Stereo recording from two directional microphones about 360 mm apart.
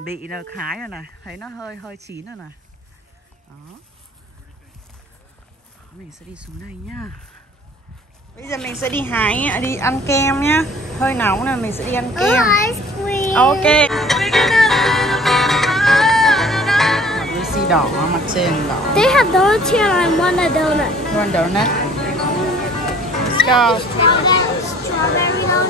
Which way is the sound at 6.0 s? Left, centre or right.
Centre.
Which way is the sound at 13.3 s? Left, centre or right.
Centre.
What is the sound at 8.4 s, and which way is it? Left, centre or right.
A woman's voice, centre.